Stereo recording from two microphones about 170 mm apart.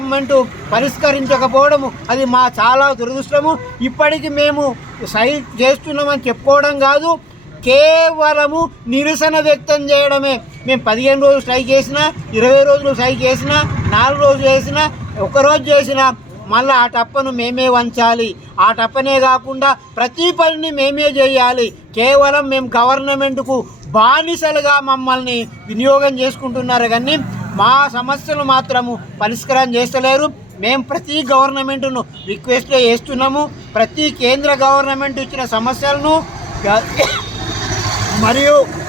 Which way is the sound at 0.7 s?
30° left (ahead or behind).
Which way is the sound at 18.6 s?
30° left (ahead or behind).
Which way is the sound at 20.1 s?
30° left (ahead or behind).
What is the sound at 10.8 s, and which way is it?
Speech, 30° left (ahead or behind).